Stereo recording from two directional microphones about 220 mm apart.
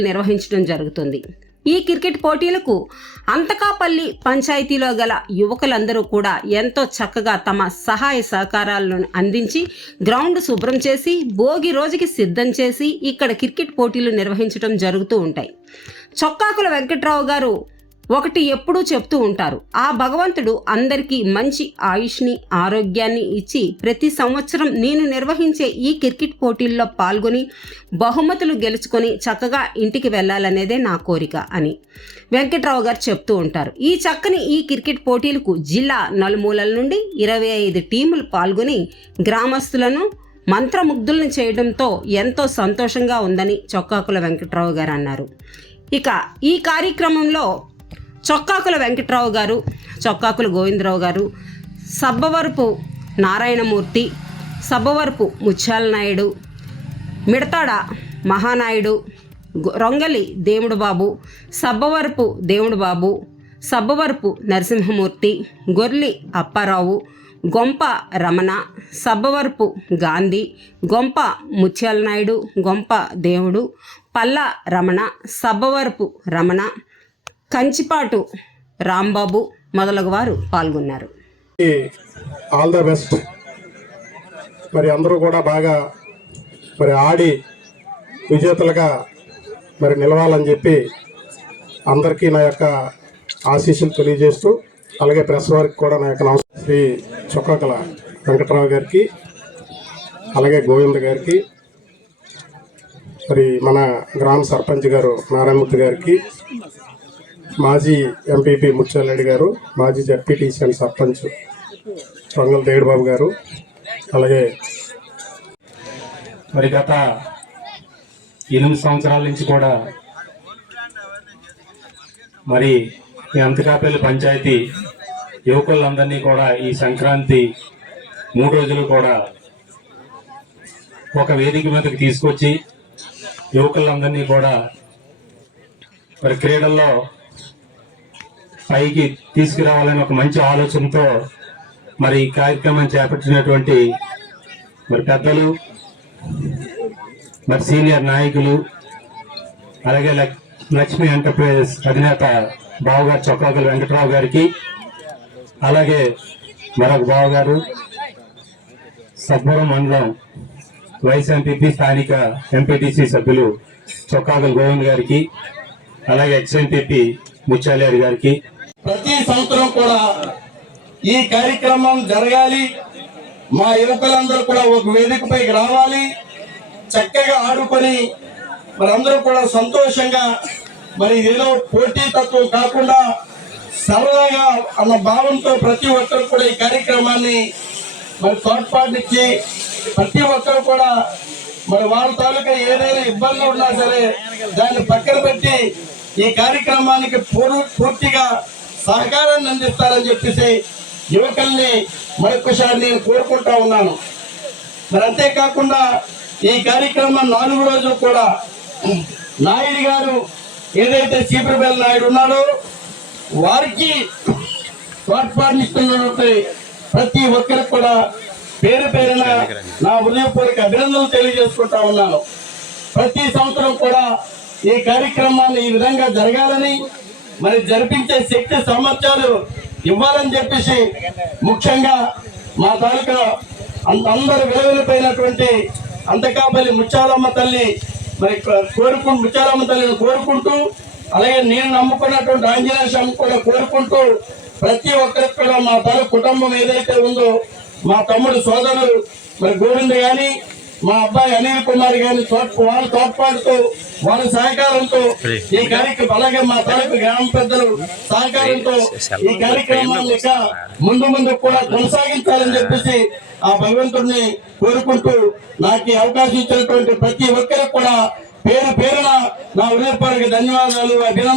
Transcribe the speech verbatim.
నిర్వహించడం జరుగుతుంది. ఈ క్రికెట్ పోటీలకు అంతకాపల్లి పంచాయతీలో గల యువకులందరూ కూడా ఎంతో చక్కగా తమ సహాయ సహకారాలను అందించి గ్రౌండ్ శుభ్రం చేసి భోగి రోజుకి సిద్ధం చేసి ఇక్కడ క్రికెట్ పోటీలు నిర్వహించడం జరుగుతూ ఉంటాయి. చొక్కాకుల వెంకట్రావు గారు ఒకటి ఎప్పుడూ చెప్తూ ఉంటారు, ఆ భగవంతుడు అందరికీ మంచి ఆయుష్ని ఆరోగ్యాన్ని ఇచ్చి ప్రతి సంవత్సరం నేను నిర్వహించే ఈ క్రికెట్ పోటీల్లో పాల్గొని బహుమతులు గెలుచుకొని చక్కగా ఇంటికి వెళ్ళాలనేదే నా కోరిక అని వెంకట్రావు గారు చెప్తూ ఉంటారు. ఈ చక్కని ఈ క్రికెట్ పోటీలకు జిల్లా నలుమూలల నుండి ఇరవై ఐదు టీములు పాల్గొని గ్రామస్తులను మంత్రముగ్ధులను చేయడంతో ఎంతో సంతోషంగా ఉందని చొక్కాకుల వెంకట్రావు గారు అన్నారు. ఇక ఈ కార్యక్రమంలో చొక్కాకుల వెంకట్రావు గారు, చొక్కాకుల గోవిందరావు గారు, సబ్బవరపు నారాయణమూర్తి, సబ్బవరపు ముత్యాల నాయుడు, మిడతాడ మహానాయుడు, రొంగలి దేవుడు బాబు, సబ్బవరపు దేవుడు బాబు, సబ్బవరపు నరసింహమూర్తి, గొర్లి అప్పారావు, గొంప రమణ, సబ్బవరపు గాంధీ, గొంప ముత్యాల నాయుడు, గొంప దేవుడు, పల్ల రమణ, సబ్బవరపు రమణ, కంచిపాటు రాంబాబు మొదలగు వారు పాల్గొన్నారు. All the best. మరి అందరూ కూడా బాగా మరి ఆడి విజేతలుగా మరి నిలవాలని చెప్పి అందరికీ నా యొక్క ఆశీస్సులు తెలియజేస్తూ, అలాగే ప్రెస్ వారికి కూడా నా యొక్క నమస్కారం. శ్రీ చొక్కాకుల వెంకట్రావు గారికి అలాగే గోవింద గారికి, మరి మన గ్రామ సర్పంచ్ గారు నారాయణమూర్తి గారికి, మాజీ ఎంపీపీ ముత్యాలరెడ్డి గారు, మాజీ జడ్పీటీసీ అండ్ సర్పంచ్ రొంగల్ దేవుడుబాబు గారు, అలాగే మరి గత ఎనిమిది సంవత్సరాల నుంచి కూడా మరి ఈ అంతకాపల్లి పంచాయతీ యువకులందరినీ కూడా ఈ సంక్రాంతి మూడు రోజులు కూడా ఒక వేదిక మీదకి తీసుకొచ్చి యువకులందరినీ కూడా మరి క్రీడల్లో పైకి తీసుకురావాలని ఒక మంచి ఆలోచనతో మరి ఈ కార్యక్రమం చేపట్టినటువంటి మరి పెద్దలు, మరి సీనియర్ నాయకులు, అలాగే లక్ష్మీ ఎంటర్ప్రైజెస్ అధినేత బావగారు చొక్కాకుల వెంకట్రావు గారికి, అలాగే మరొక బావగారు సబ్బవరం మండలం వైస్ ఎంపీపీ స్థానిక ఎంపీటీసీ సభ్యులు చొక్కాకుల గోవింద్ గారికి, అలాగే ఎక్స్ ఎంపీపీ ముత్యాలరెడ్డి గారికి, ప్రతి సంవత్సరం కూడా ఈ కార్యక్రమం జరగాలి, మా యువకులందరూ కూడా ఒక వేదికపైకి రావాలి, చక్కగా ఆడుకొని మరి అందరూ కూడా సంతోషంగా, మరి ఏదో పోటీ తత్వం కాకుండా సరదాగా అన్న భావంతో ప్రతి ఒక్కరు కూడా ఈ కార్యక్రమాన్ని మరి తోడ్పాటిచ్చి ప్రతి ఒక్కరు కూడా మరి వాళ్ళ తాలూకా ఏదైనా ఇబ్బందులు ఉన్నా సరే దాన్ని పక్కన పెట్టి ఈ కార్యక్రమానికి పూర్తిగా సహకారాన్ని అందిస్తారని చెప్పేసి యువకుల్ని మరొకసారి నేను కోరుకుంటా ఉన్నాను. మరి అంతేకాకుండా ఈ కార్యక్రమం నాలుగు రోజులు కూడా నాయుడు గారు ఏదైతే చీపురుపల్లి నాయుడు ఉన్నాడో వారికి తోడ్పాటునిస్తున్నటువంటి ప్రతి ఒక్కరికి కూడా పేరు పేరున నా హృదయపూర్వక అభినందనలు తెలియజేసుకుంటా ఉన్నాను. ప్రతి సంవత్సరం కూడా ఈ కార్యక్రమాన్ని ఈ విధంగా జరగాలని, మరి జరిపించే శక్తి సామర్థ్యాలు ఇవ్వాలని చెప్పేసి ముఖ్యంగా మా తాలూకా అందరు విలువలపైనటువంటి అంతకాపల్లి ముత్యాలమ్మ తల్లి మరి కోరుకుంటూ ముత్యాలమ్మ తల్లిని కోరుకుంటూ, అలాగే నేను నమ్ముకున్నటువంటి ఆంజనేయ స్వామి కూడా కోరుకుంటూ ప్రతి ఒక్కరికి కూడా మా తాలూకు కుటుంబం ఏదైతే ఉందో మా తమ్ముడు సోదరులు మరి గోవింద్ కానీ మా అబ్బాయి అనిల్ కుమార్ గారి వాళ్ళ తోడ్పాటుతో వాళ్ళ సహకారంతో ఈ కార్యక్రమం, అలాగే మా తాలూకు గ్రామ పెద్దలు సహకారంతో ఈ కార్యక్రమాన్ని ఇక ముందు ముందు కూడా కొనసాగించాలని చెప్పేసి ఆ భగవంతుడిని కోరుకుంటూ నాకు అవకాశం ఇచ్చినటువంటి ప్రతి ఒక్కరికి కూడా పేరు పేరున నా హృదయపూర్వక ధన్యవాదాలు అభినందనలు.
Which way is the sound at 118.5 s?
55° right (ahead or behind).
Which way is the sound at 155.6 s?
55° right (ahead or behind).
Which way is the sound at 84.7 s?
40° right (ahead or behind).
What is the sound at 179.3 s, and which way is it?
A man's voice, 30° right (ahead or behind).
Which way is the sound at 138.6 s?
55° right (ahead or behind).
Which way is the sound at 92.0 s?
40° right (ahead or behind).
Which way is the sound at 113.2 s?
40° right (ahead or behind).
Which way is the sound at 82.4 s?
40° right (ahead or behind).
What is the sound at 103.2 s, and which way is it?
A man's voice, 35° right (ahead or behind).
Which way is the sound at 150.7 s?
55° right (ahead or behind).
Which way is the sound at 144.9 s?
55° right (ahead or behind).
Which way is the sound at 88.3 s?
40° right (ahead or behind).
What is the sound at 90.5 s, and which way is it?
Speech, 40° right (ahead or behind).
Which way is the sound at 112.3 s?
40° right (ahead or behind).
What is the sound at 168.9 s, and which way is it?
A man's voice, 30° right (ahead or behind).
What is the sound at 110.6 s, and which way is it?
Speech, 40° right (ahead or behind).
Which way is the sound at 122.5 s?
60° right (ahead or behind).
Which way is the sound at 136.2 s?
55° right (ahead or behind).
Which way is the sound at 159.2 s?
50° right (ahead or behind).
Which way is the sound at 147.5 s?
55° right (ahead or behind).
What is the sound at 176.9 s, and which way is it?
A man's voice, 30° right (ahead or behind).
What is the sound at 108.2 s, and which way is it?
A man's voice, 40° right (ahead or behind).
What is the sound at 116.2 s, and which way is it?
A man's voice, 55° right (ahead or behind).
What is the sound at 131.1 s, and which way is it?
A man's voice, 55° right (ahead or behind).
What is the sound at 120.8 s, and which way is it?
Vehicle, 55° right (ahead or behind).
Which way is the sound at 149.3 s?
50° right (ahead or behind).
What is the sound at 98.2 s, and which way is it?
Speech, 40° right (ahead or behind).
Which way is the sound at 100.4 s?
35° right (ahead or behind).